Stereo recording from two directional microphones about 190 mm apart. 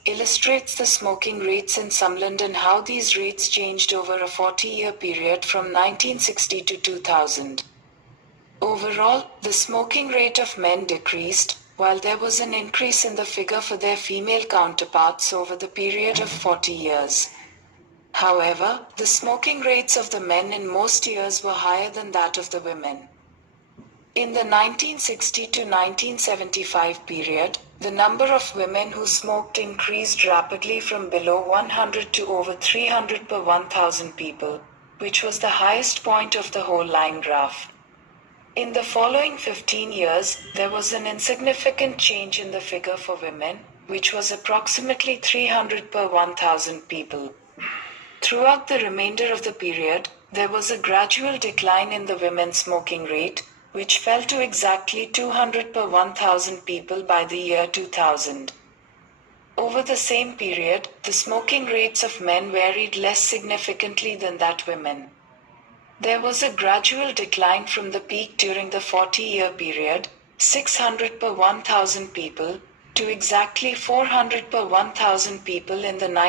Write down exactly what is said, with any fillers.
illustrates the smoking rates in Summerland and how these rates changed over a forty-year period from nineteen sixty to two thousand. Overall, the smoking rate of men decreased, while there was an increase in the figure for their female counterparts over the period of forty years. However, the smoking rates of the men in most years were higher than that of the women. In the nineteen sixty to nineteen seventy-five period, the number of women who smoked increased rapidly from below one hundred to over three hundred per one thousand people, which was the highest point of the whole line graph. In the following fifteen years, there was an insignificant change in the figure for women, which was approximately three hundred per one thousand people. Throughout the remainder of the period, there was a gradual decline in the women's smoking rate, which fell to exactly two hundred per one thousand people by the year two thousand. Over the same period, the smoking rates of men varied less significantly than that women. There was a gradual decline from the peak during the forty-year period, six hundred per one thousand people, to exactly four hundred per one thousand people in the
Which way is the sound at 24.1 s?
65° right (ahead or behind).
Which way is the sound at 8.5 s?
65° right (ahead or behind).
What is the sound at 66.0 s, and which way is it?
Speech, 40° right (ahead or behind).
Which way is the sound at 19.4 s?
65° right (ahead or behind).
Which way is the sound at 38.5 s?
40° right (ahead or behind).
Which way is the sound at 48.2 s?
45° right (ahead or behind).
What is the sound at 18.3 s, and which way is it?
Speech, 65° right (ahead or behind).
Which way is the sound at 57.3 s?
40° right (ahead or behind).